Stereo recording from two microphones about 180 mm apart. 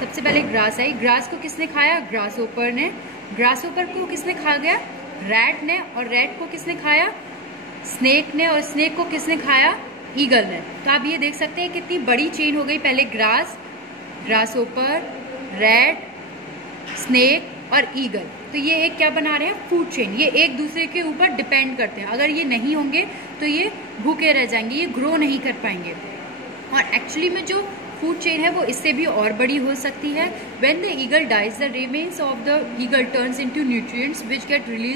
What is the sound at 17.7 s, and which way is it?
A woman's voice, 55° right (ahead or behind).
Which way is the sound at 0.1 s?
60° right (ahead or behind).